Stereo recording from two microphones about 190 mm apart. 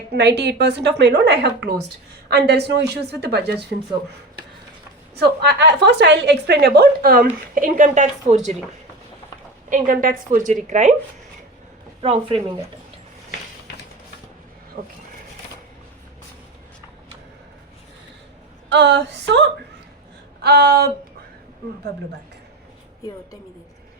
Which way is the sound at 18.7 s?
65° right (ahead or behind).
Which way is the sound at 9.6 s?
45° right (ahead or behind).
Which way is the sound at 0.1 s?
60° right (ahead or behind).